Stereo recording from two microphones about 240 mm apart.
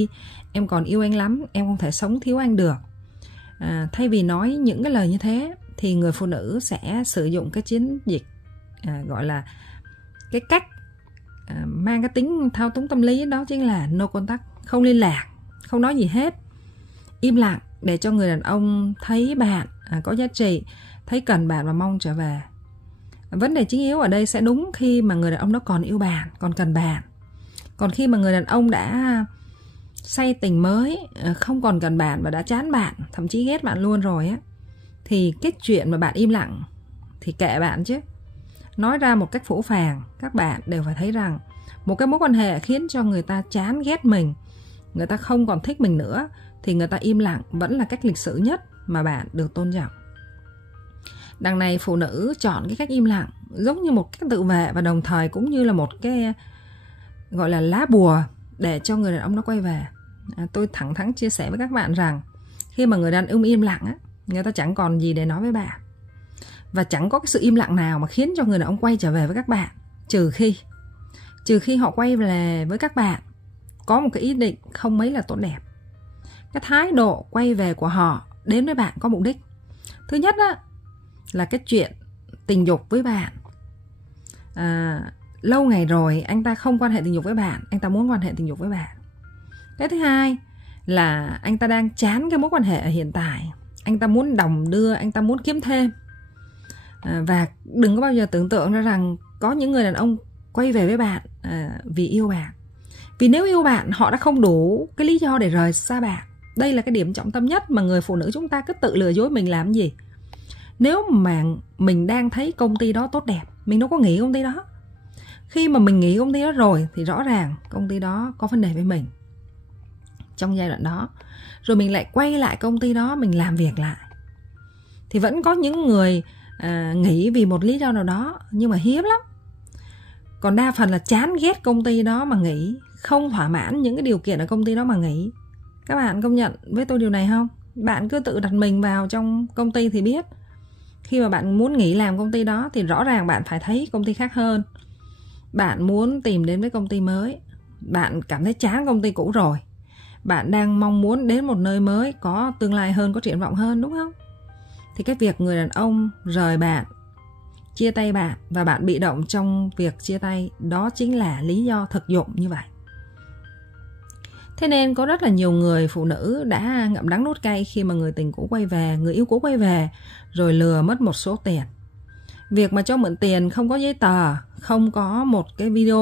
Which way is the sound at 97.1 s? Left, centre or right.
Left.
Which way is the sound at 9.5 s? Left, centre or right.
Left.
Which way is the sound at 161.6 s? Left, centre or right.
Left.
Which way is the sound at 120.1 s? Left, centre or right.
Left.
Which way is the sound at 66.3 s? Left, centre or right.
Left.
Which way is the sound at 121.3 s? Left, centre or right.
Left.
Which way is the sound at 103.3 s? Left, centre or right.
Left.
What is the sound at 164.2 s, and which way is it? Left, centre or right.
Speech, left.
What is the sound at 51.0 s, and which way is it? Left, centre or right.
Music, left.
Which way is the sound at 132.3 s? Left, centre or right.
Left.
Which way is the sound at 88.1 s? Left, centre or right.
Left.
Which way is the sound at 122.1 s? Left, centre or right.
Left.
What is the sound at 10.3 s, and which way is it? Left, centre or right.
Speech, left.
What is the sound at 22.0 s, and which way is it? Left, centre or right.
A woman's voice, left.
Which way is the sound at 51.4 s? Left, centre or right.
Left.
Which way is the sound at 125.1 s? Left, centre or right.
Left.